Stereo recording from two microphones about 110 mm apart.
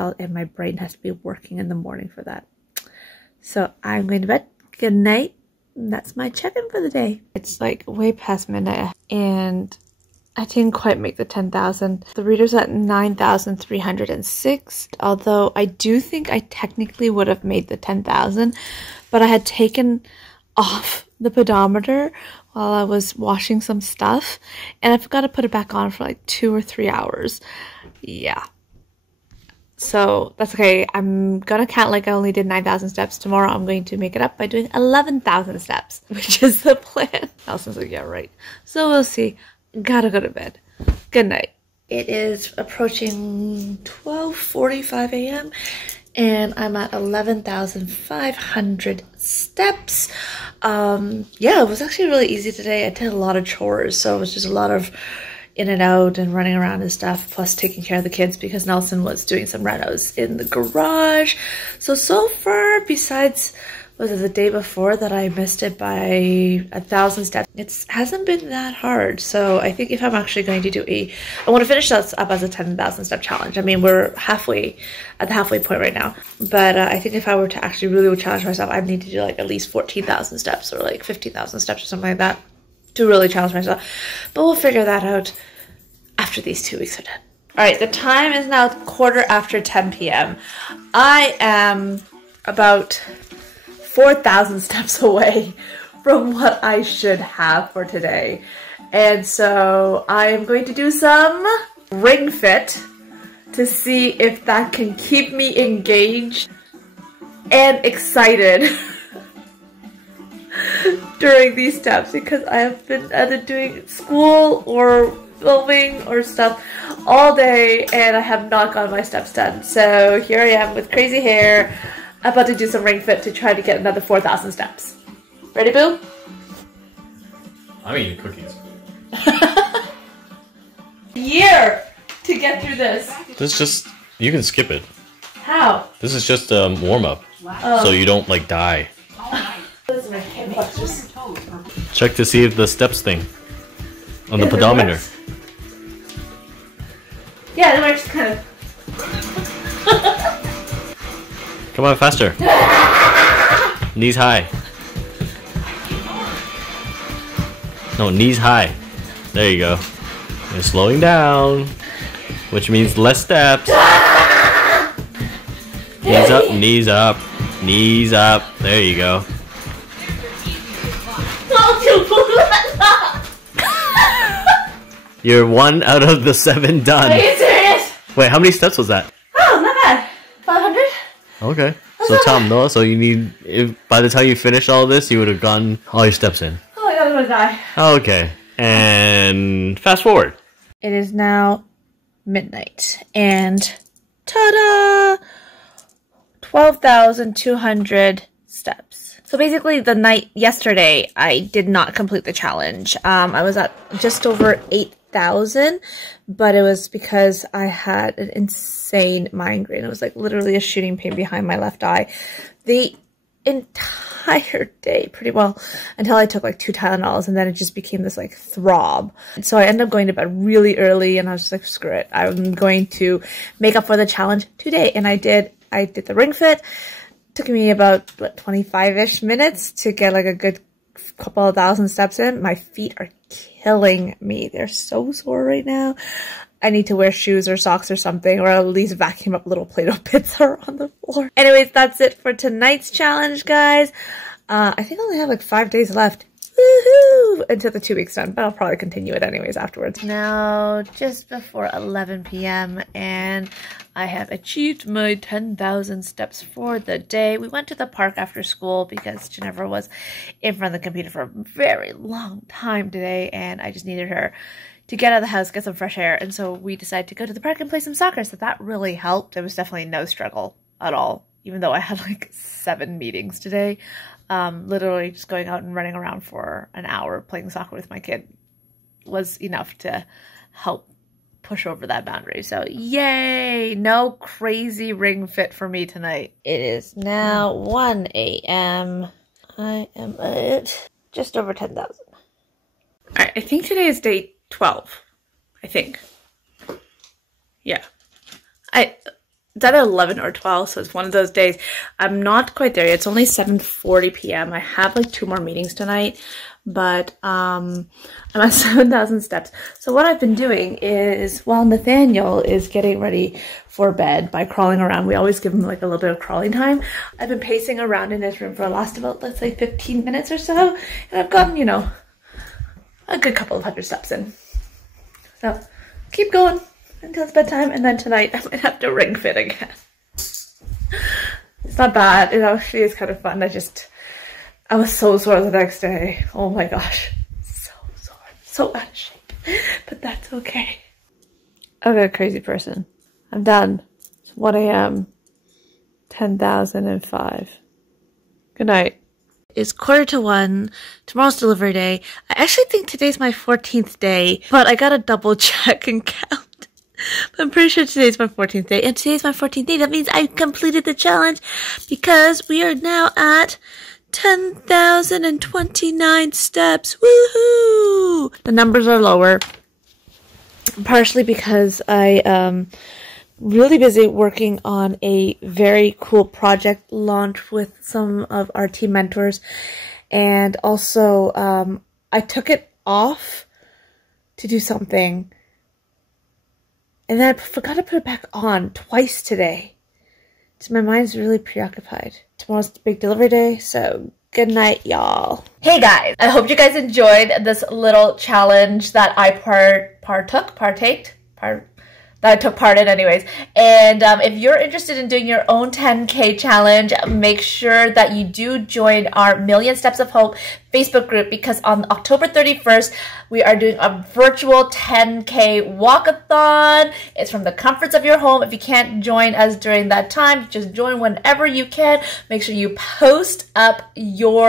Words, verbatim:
out, and my brain has to be working in the morning for that. So I'm going to bed. Good night. That's my check-in for the day. It's like way past midnight and I didn't quite make the ten thousand. The reader's at nine thousand three hundred six, although I do think I technically would have made the ten thousand, but I had taken off the pedometer while I was washing some stuff and I forgot to put it back on for like two or three hours. Yeah. So that's okay. I'm gonna count like I only did nine thousand steps. Tomorrow I'm going to make it up by doing eleven thousand steps, which is the plan. Allison's like, yeah, right. So we'll see. Gotta go to bed. Good night. It is approaching twelve forty-five a m and I'm at eleven thousand five hundred steps. Um, yeah, it was actually really easy today. I did a lot of chores, so it was just a lot of in and out and running around and stuff, plus taking care of the kids because Nelson was doing some renos in the garage. So, so far, besides was it the day before that I missed it by a thousand steps, it hasn't been that hard. So I think if I'm actually going to do a, I want to finish that up as a ten thousand step challenge. I mean, we're halfway at the halfway point right now, but uh, I think if I were to actually really challenge myself, I'd need to do like at least fourteen thousand steps or like fifteen thousand steps or something like that to really challenge myself. But we'll figure that out after these two weeks are done. All right, the time is now quarter after ten p m I am about four thousand steps away from what I should have for today. And so I am going to do some Ring Fit to see if that can keep me engaged and excited during these steps, because I have been either doing school or filming or stuff all day and I have not gotten my steps done. So here I am with crazy hair, about to do some Ring Fit to try to get another four thousand steps. Ready, boo? I'm eating cookies. Year to get through this. This just, you can skip it. How? This is just a um, warm up, oh. So you don't like die. Check to see if the steps thing on the pedometer. Yeah, it works kind of. Come on, faster. Knees high. No, knees high. There you go. You're slowing down, which means less steps. Knees up, knees up, knees up. There you go. You're one out of the seven done. Are you serious? Wait, how many steps was that? Oh, not bad. five hundred? Okay. That's so Tom, no, so you need, if by the time you finish all this, you would have gotten all your steps in. Oh my god, I'm gonna die. Okay. And fast forward. It is now midnight. And ta-da! twelve thousand two hundred steps. So basically the night yesterday, I did not complete the challenge. Um, I was at just over eight thousand, but it was because I had an insane migraine. It was like literally a shooting pain behind my left eye the entire day, pretty well, until I took like two Tylenols, and then it just became this like throb. And so I ended up going to bed really early, and I was just like, screw it, I'm going to make up for the challenge today. And I did. I did the Ring Fit. It took me about what twenty-five-ish minutes to get like a good couple of thousand steps in, my feet are killing me. They're so sore right now. I need to wear shoes or socks or something, or at least vacuum up little Play-Doh bits that are on the floor. Anyways, that's it for tonight's challenge, guys. Uh, I think I only have like five days left. Woohoo! Until the two weeks done, but I'll probably continue it anyways afterwards. Now, just before eleven p m and I have achieved my ten thousand steps for the day. We went to the park after school because Ginevra was in front of the computer for a very long time today, and I just needed her to get out of the house, get some fresh air, and so we decided to go to the park and play some soccer, so that really helped. It was definitely no struggle at all, even though I had like seven meetings today. Um, literally just going out and running around for an hour playing soccer with my kid was enough to help push over that boundary. So yay! No crazy ring fit for me tonight. It is now one a m I am at just over ten thousand. Alright, I think today is day twelve. I think. Yeah. I... It's at eleven or twelve, so it's one of those days. I'm not quite there yet. It's only seven forty p m I have like two more meetings tonight, but um, I'm at seven thousand steps. So what I've been doing is, while Nathaniel is getting ready for bed by crawling around, we always give him like a little bit of crawling time. I've been pacing around in his room for the last about, let's say, fifteen minutes or so, and I've gotten, you know, a good couple of hundred steps in. So keep going until it's bedtime, and then tonight I might have to ring fit again. It's not bad. It actually is kind of fun. I just, I was so sore the next day. Oh my gosh. So sore. So out of shape. But that's okay. Okay, crazy person. I'm done. It's one a m ten thousand five. Good night. It's quarter to one. Tomorrow's delivery day. I actually think today's my fourteenth day, but I gotta double check and count. But I'm pretty sure today's my fourteenth day, and today's my fourteenth day. That means I completed the challenge because we are now at ten thousand twenty-nine steps. Woohoo! The numbers are lower, partially because I um really busy working on a very cool project launch with some of our team mentors, and also um I took it off to do something. And then I forgot to put it back on twice today. So my mind's really preoccupied. Tomorrow's the big delivery day, so good night, y'all. Hey guys, I hope you guys enjoyed this little challenge that I part partook, partaked, part that I took part in anyways. And um, if you're interested in doing your own ten K challenge, make sure that you do join our Million Steps of Hope Facebook group, because on October thirty-first, we are doing a virtual ten K walkathon. It's from the comforts of your home. If you can't join us during that time, just join whenever you can. Make sure you post up your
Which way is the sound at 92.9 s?
25° left (ahead or behind).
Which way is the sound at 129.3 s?
35° left (ahead or behind).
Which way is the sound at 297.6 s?
5° left (ahead or behind).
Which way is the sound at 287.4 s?
55° left (ahead or behind).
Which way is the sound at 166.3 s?
15° left (ahead or behind).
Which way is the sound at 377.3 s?
30° left (ahead or behind).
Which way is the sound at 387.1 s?
30° left (ahead or behind).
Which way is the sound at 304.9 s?
Centre (ahead or behind).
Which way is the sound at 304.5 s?
15° left (ahead or behind).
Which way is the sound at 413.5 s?
35° left (ahead or behind).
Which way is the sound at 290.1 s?
20° left (ahead or behind).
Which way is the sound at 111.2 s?
20° left (ahead or behind).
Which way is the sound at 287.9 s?
35° left (ahead or behind).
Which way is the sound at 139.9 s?
Centre (ahead or behind).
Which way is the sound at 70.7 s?
5° left (ahead or behind).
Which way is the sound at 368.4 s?
20° left (ahead or behind).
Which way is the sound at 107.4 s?
25° left (ahead or behind).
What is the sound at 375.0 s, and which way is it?
Speech, 15° left (ahead or behind).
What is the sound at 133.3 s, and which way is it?
Speech, 35° left (ahead or behind).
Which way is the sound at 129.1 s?
60° left (ahead or behind).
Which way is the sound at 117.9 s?
25° left (ahead or behind).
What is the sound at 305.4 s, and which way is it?
Speech, 25° left (ahead or behind).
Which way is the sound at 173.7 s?
15° left (ahead or behind).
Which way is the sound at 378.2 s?
30° left (ahead or behind).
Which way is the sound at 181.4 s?
25° left (ahead or behind).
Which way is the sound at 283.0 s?
20° right (ahead or behind).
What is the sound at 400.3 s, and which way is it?
Speech, 30° left (ahead or behind).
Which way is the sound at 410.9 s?
25° left (ahead or behind).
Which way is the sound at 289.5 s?
45° left (ahead or behind).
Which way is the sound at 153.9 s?
15° left (ahead or behind).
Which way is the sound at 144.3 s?
10° left (ahead or behind).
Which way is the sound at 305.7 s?
5° left (ahead or behind).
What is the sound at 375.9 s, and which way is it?
Speech, 25° left (ahead or behind).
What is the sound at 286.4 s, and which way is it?
Speech, 20° left (ahead or behind).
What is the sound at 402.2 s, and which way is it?
Speech, 25° left (ahead or behind).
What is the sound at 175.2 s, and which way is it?
Speech, 20° left (ahead or behind).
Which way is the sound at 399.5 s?
15° left (ahead or behind).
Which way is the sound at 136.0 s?
40° left (ahead or behind).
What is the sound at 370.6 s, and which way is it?
Speech, 10° left (ahead or behind).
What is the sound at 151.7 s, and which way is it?
Speech, 5° left (ahead or behind).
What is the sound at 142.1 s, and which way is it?
Speech, 5° left (ahead or behind).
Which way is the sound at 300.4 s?
5° left (ahead or behind).